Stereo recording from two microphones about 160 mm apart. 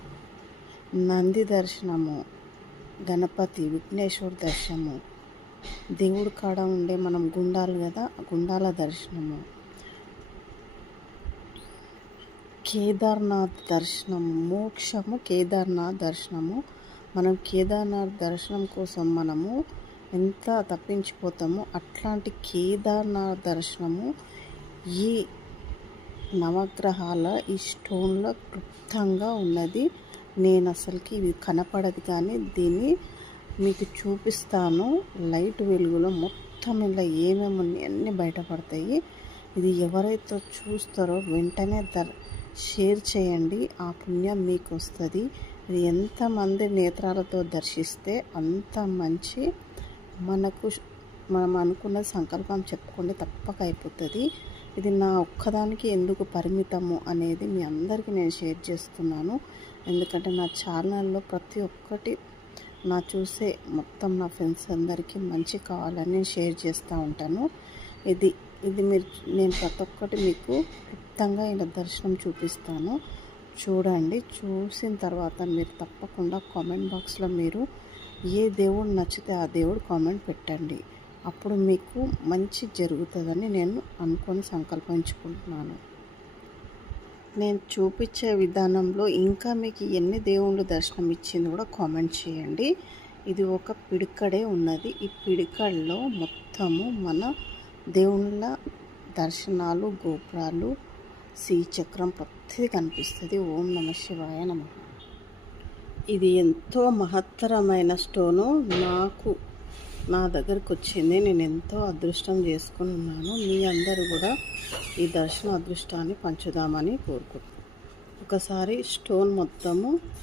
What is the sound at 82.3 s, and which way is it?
Speech, 30° left (ahead or behind).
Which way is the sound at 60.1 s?
30° left (ahead or behind).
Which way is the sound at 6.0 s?
30° left (ahead or behind).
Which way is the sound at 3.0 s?
30° left (ahead or behind).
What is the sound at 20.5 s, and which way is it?
A woman's voice, 30° left (ahead or behind).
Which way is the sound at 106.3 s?
35° left (ahead or behind).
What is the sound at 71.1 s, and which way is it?
A woman's voice, 30° left (ahead or behind).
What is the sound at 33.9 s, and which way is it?
A woman's voice, 25° left (ahead or behind).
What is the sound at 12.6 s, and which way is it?
A woman's voice, 30° left (ahead or behind).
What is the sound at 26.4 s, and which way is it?
A woman's voice, 30° left (ahead or behind).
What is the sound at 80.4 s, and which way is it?
Speech, 25° left (ahead or behind).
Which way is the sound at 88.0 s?
15° left (ahead or behind).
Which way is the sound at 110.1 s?
35° left (ahead or behind).